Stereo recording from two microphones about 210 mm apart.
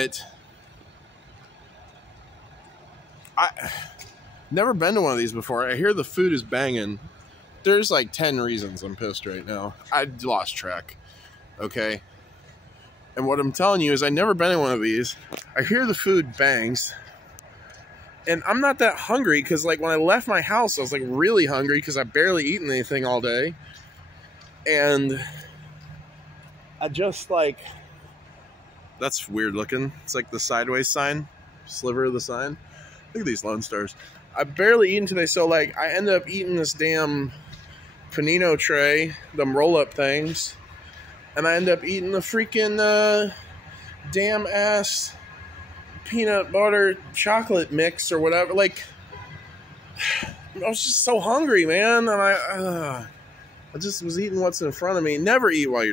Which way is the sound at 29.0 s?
Centre (ahead or behind).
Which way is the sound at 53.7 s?
15° left (ahead or behind).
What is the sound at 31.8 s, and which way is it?
Speech, 15° left (ahead or behind).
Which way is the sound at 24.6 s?
15° right (ahead or behind).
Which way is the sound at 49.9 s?
Centre (ahead or behind).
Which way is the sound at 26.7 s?
25° right (ahead or behind).